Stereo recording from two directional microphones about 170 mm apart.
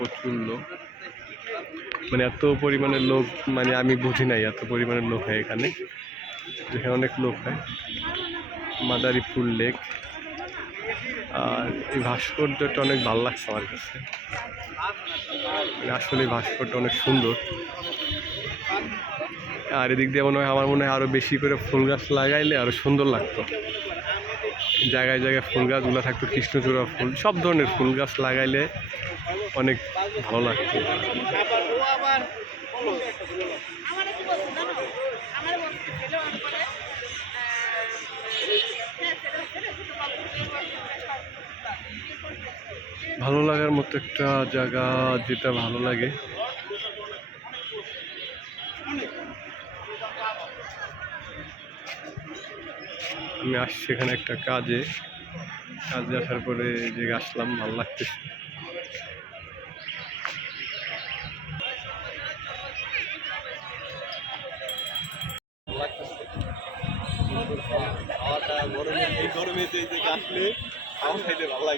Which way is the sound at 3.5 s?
15° left (ahead or behind).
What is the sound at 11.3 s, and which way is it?
A man's voice, 10° left (ahead or behind).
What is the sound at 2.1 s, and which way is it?
Speech, 5° left (ahead or behind).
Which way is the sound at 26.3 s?
20° left (ahead or behind).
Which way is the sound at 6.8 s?
15° left (ahead or behind).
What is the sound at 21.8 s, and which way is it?
A man's voice, 30° left (ahead or behind).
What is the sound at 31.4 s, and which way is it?
Speech, 90° left.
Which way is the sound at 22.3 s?
5° left (ahead or behind).